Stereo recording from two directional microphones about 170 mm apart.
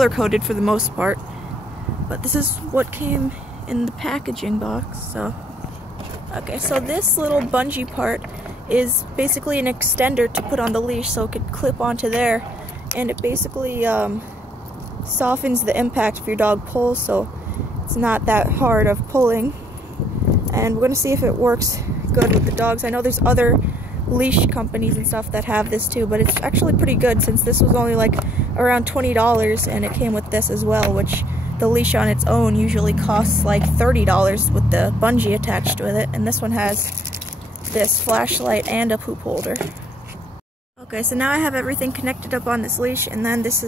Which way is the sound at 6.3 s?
5° right (ahead or behind).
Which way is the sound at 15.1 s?
10° right (ahead or behind).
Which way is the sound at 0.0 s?
Centre (ahead or behind).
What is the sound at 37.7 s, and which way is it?
A woman's voice, 10° right (ahead or behind).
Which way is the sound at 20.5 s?
15° right (ahead or behind).